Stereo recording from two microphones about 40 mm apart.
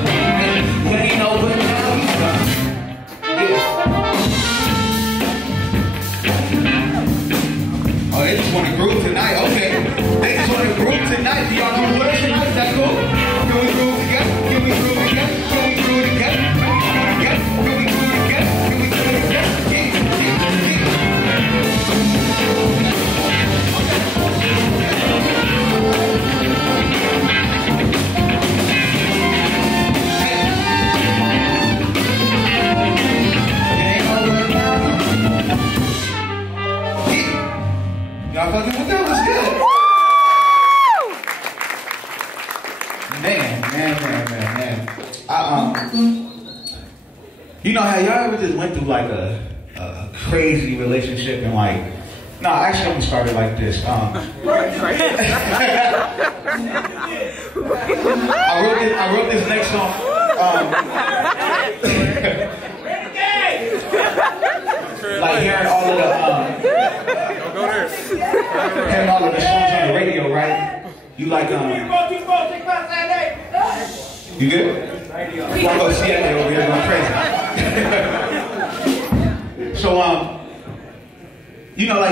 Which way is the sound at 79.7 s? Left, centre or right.
Right.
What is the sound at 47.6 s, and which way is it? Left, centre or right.
A man's voice, right.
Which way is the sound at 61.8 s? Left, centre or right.
Right.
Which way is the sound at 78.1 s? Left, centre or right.
Right.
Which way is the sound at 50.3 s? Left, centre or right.
Right.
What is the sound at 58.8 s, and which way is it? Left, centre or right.
A man's voice, right.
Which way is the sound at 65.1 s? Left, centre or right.
Right.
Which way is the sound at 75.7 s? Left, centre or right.
Right.